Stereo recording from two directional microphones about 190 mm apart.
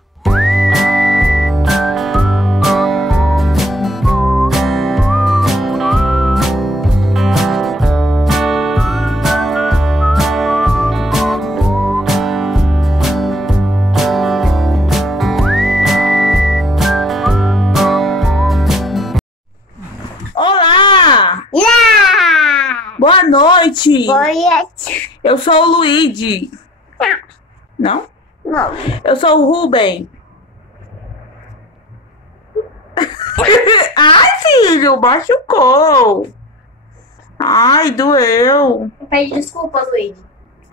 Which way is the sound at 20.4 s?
25° left (ahead or behind).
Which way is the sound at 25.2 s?
25° left (ahead or behind).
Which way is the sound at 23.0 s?
25° left (ahead or behind).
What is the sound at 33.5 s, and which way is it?
Speech, 25° left (ahead or behind).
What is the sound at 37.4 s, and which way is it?
Speech, 20° left (ahead or behind).